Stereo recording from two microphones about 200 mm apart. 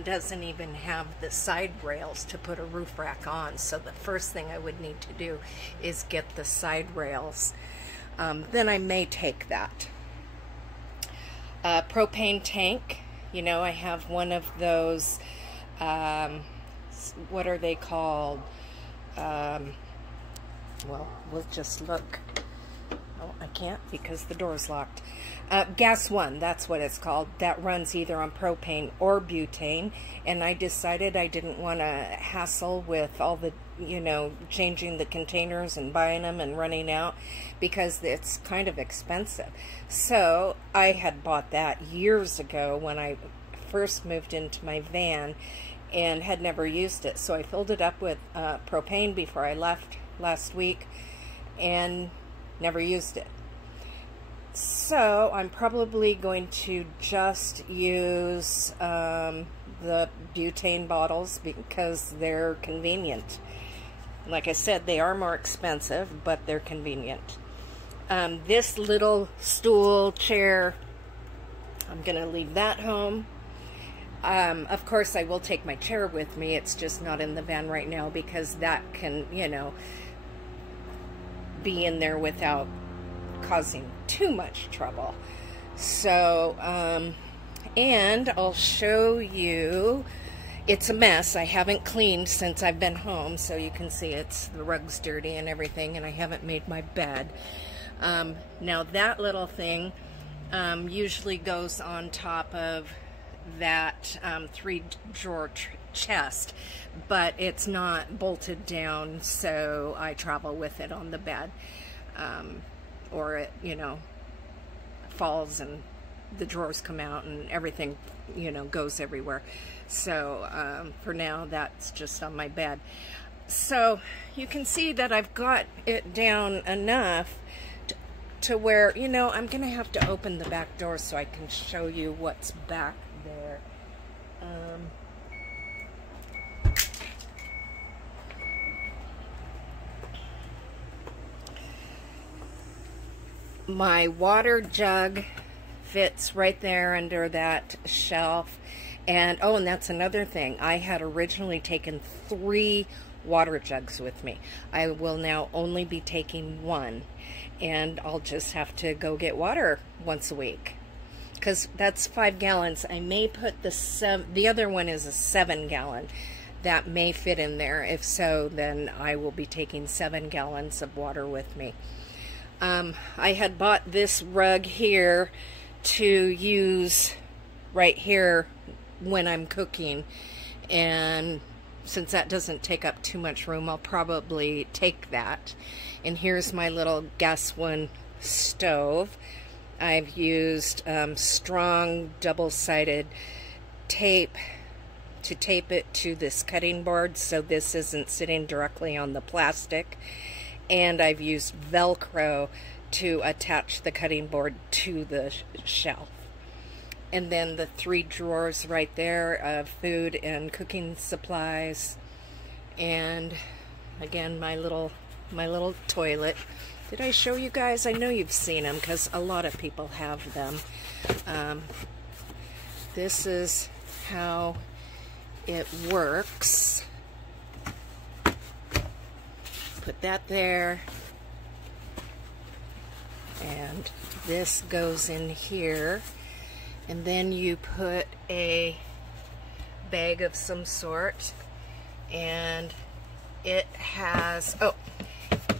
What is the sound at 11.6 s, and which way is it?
Speech, 5° right (ahead or behind).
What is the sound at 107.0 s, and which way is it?
Speech, 10° right (ahead or behind).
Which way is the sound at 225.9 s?
20° right (ahead or behind).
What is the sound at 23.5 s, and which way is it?
Speech, 15° left (ahead or behind).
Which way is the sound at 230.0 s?
20° right (ahead or behind).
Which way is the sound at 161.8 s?
15° right (ahead or behind).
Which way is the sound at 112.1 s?
10° right (ahead or behind).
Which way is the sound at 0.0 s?
5° left (ahead or behind).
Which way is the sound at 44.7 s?
10° right (ahead or behind).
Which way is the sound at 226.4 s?
45° right (ahead or behind).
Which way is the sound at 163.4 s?
25° right (ahead or behind).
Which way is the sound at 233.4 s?
15° right (ahead or behind).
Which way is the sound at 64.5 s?
10° left (ahead or behind).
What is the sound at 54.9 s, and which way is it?
A woman's voice, 15° right (ahead or behind).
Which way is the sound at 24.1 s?
5° right (ahead or behind).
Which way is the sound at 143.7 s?
20° right (ahead or behind).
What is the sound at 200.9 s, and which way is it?
Speech, 10° right (ahead or behind).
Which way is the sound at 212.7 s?
15° right (ahead or behind).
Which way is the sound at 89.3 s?
10° right (ahead or behind).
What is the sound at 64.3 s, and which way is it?
Speech, centre (ahead or behind).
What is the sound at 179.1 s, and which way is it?
Speech, 15° right (ahead or behind).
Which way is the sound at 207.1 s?
15° right (ahead or behind).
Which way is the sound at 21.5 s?
15° left (ahead or behind).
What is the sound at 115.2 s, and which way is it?
Speech, 10° right (ahead or behind).